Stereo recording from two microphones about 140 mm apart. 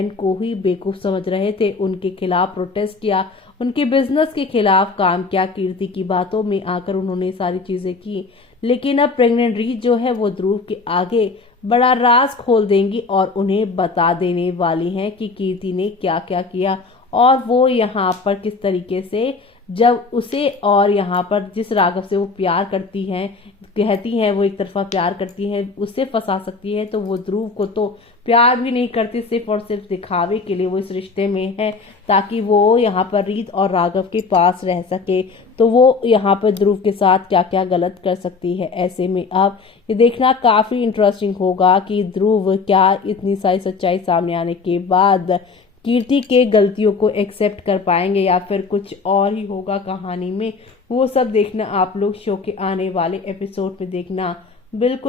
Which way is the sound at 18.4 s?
40° left (ahead or behind).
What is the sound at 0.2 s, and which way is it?
Speech, 40° left (ahead or behind).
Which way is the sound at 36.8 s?
40° left (ahead or behind).